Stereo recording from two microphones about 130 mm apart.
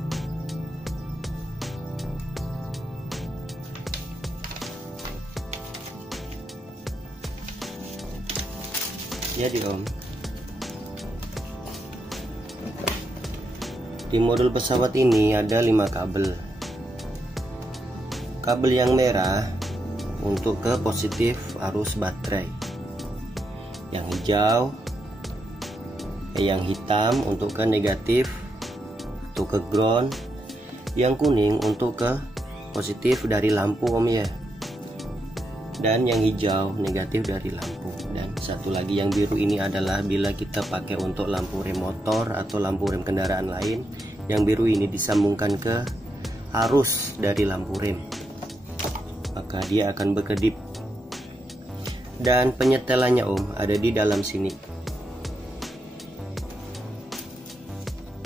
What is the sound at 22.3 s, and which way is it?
Speech, 25° right (ahead or behind).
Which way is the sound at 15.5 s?
20° right (ahead or behind).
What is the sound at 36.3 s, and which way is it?
Speech, 40° right (ahead or behind).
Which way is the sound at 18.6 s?
25° right (ahead or behind).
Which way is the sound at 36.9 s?
25° right (ahead or behind).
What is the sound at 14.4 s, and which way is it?
Speech, 40° right (ahead or behind).